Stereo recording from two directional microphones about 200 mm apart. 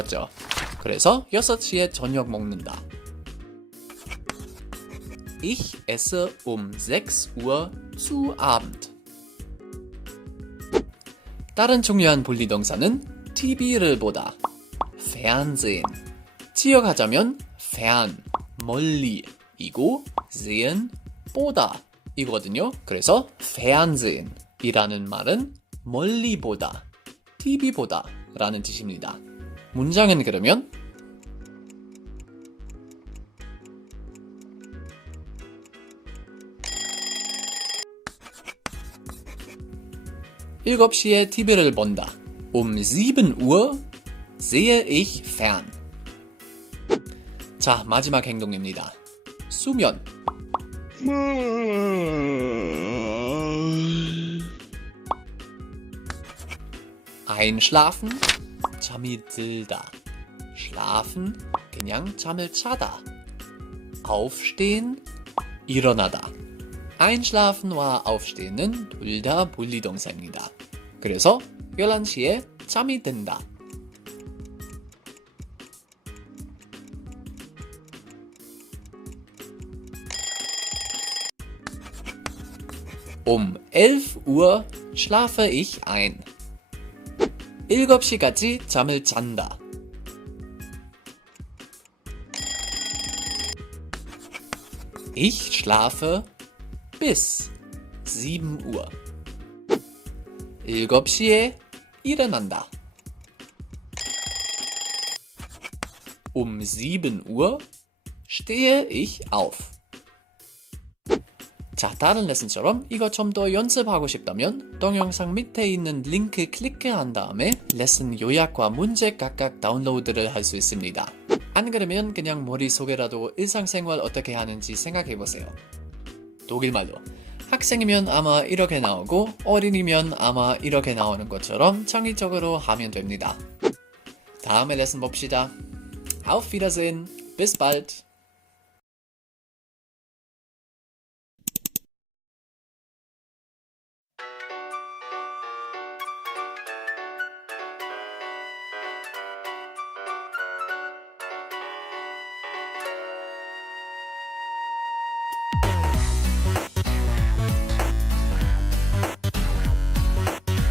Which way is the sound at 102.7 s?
Centre (ahead or behind).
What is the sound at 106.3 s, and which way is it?
Speech, 30° right (ahead or behind).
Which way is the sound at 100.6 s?
30° right (ahead or behind).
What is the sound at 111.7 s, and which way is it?
Speech, 30° right (ahead or behind).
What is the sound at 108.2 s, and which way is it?
Speech, 25° right (ahead or behind).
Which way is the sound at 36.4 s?
Centre (ahead or behind).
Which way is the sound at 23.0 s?
25° right (ahead or behind).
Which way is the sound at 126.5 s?
30° right (ahead or behind).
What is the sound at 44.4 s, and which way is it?
Speech, 30° right (ahead or behind).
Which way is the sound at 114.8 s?
30° right (ahead or behind).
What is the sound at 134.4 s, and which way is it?
Speech, 35° right (ahead or behind).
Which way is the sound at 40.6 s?
30° right (ahead or behind).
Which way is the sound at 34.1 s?
Centre (ahead or behind).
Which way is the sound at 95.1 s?
30° right (ahead or behind).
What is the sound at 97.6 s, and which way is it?
Music, centre (ahead or behind).